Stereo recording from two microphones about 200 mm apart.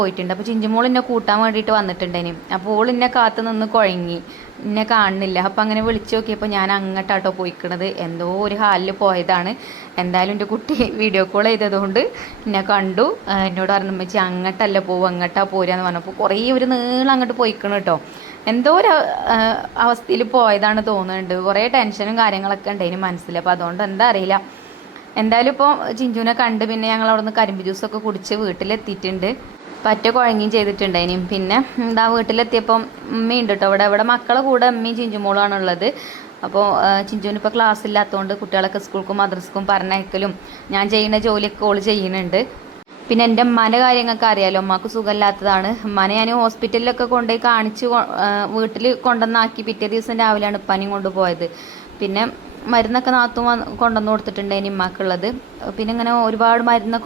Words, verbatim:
പോയിട്ടുണ്ട്. അപ്പോൾ ചിഞ്ചുമോൾ എന്നെ കൂട്ടാൻ വേണ്ടിയിട്ട് വന്നിട്ടുണ്ടേനും. അപ്പോൾ ഓൾ എന്നെ കാത്തു നിന്ന് കുഴങ്ങി, എന്നെ കാണുന്നില്ല. അപ്പോൾ അങ്ങനെ വിളിച്ചു നോക്കിയപ്പോൾ ഞാൻ അങ്ങോട്ടാട്ടോ പോയിക്കണത്. എന്തോ ഒരു ഹാലിൽ പോയതാണ്. എന്തായാലും എൻ്റെ കുട്ടി വീഡിയോ കോൾ ചെയ്തതുകൊണ്ട് എന്നെ കണ്ടു. എന്നോട് പറഞ്ഞു ഉമ്മച്ചി അങ്ങോട്ടല്ല പോകും, അങ്ങോട്ടാ പോരാന്ന് പറഞ്ഞപ്പോൾ കുറേ ഒരു നീളം അങ്ങോട്ട് പോയിക്കണം കേട്ടോ. എന്തോ ഒരു അവസ്ഥയിൽ പോയതാണ് തോന്നുന്നുണ്ട്. കുറേ ടെൻഷനും കാര്യങ്ങളൊക്കെ ഉണ്ടായിരുന്നു മനസ്സിൽ. അപ്പോൾ അതുകൊണ്ട് എന്താ അറിയില്ല. എന്തായാലും ഇപ്പോൾ ചിഞ്ചുവിനെ കണ്ട് പിന്നെ ഞങ്ങൾ അവിടെ നിന്ന് കരിമ്പ് ജ്യൂസൊക്കെ കുടിച്ച് വീട്ടിലെത്തിയിട്ടുണ്ട്. പറ്റ കുഴങ്ങിയും ചെയ്തിട്ടുണ്ടായിനും. പിന്നെ എന്താ വീട്ടിലെത്തിയപ്പം ഉമ്മയുണ്ട് കേട്ടോ അവിടെ. അവിടെ മക്കളെ കൂടെ ഉമ്മയും ചിഞ്ചുമോളാണുള്ളത്. അപ്പോൾ ചിഞ്ചുവിനിപ്പോൾ ക്ലാസ് ഇല്ലാത്തതുകൊണ്ട് കുട്ടികളൊക്കെ സ്കൂൾക്കും മദ്രസക്കും പറഞ്ഞയക്കലും ഞാൻ ചെയ്യുന്ന ജോലിയൊക്കെ ഓൾ ചെയ്യുന്നുണ്ട്. പിന്നെ എൻ്റെ ഉമ്മാൻ്റെ കാര്യങ്ങൾക്ക് അറിയാമല്ലോ, ഉമ്മാക്ക് സുഖമില്ലാത്തതാണ്. ഉമ്മാനെ ഞാൻ ഹോസ്പിറ്റലിലൊക്കെ കൊണ്ടുപോയി കാണിച്ച് വീട്ടിൽ കൊണ്ടുവന്നാക്കി പിറ്റേ ദിവസം രാവിലെയാണ് ഉപ്പാനെയും കൊണ്ടുപോയത്. പിന്നെ മരുന്നൊക്കെ നാത്തും കൊണ്ടുവന്ന് കൊടുത്തിട്ടുണ്ട് ഇനി ഉമ്മാക്കുള്ളത്. പിന്നെ ഇങ്ങനെ ഒരുപാട് മരുന്നൊക്കെ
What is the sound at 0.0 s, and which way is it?
A woman's voice, 15° right (ahead or behind).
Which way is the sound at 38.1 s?
15° right (ahead or behind).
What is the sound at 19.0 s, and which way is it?
A woman's voice, 15° right (ahead or behind).